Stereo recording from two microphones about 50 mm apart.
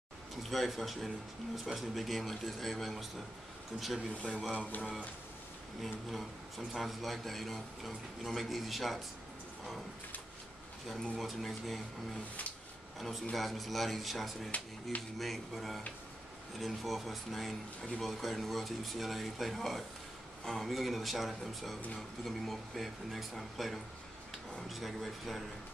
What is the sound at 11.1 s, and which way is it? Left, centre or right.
A man's voice, centre.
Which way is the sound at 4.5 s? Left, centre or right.
Left.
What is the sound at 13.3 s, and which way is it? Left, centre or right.
Speech, centre.